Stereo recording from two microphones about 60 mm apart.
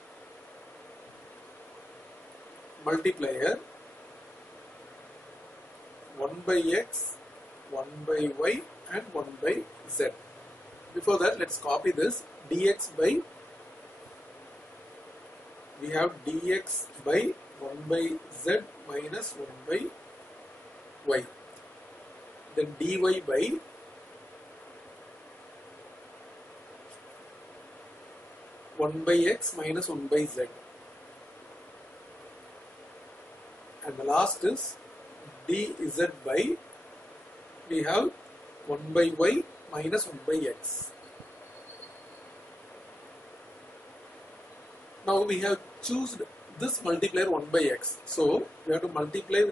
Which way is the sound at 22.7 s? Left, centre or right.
Centre.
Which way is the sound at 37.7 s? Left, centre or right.
Centre.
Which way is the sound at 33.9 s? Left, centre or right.
Centre.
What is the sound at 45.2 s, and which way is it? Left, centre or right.
Speech, centre.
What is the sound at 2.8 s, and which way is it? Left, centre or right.
Speech, centre.